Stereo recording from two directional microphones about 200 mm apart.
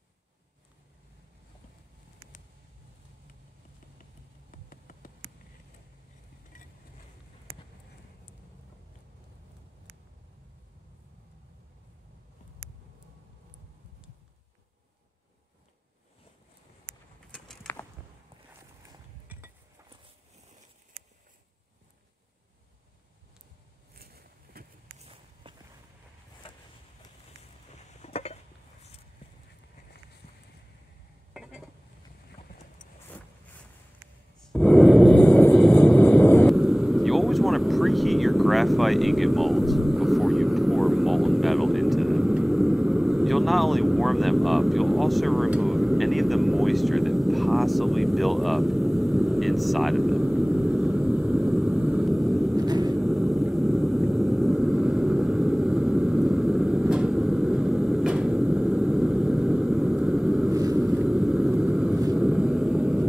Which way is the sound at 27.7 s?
30° left (ahead or behind).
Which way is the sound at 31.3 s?
Centre (ahead or behind).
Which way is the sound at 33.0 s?
10° left (ahead or behind).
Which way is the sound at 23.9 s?
50° right (ahead or behind).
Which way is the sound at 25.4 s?
25° right (ahead or behind).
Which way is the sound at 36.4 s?
Centre (ahead or behind).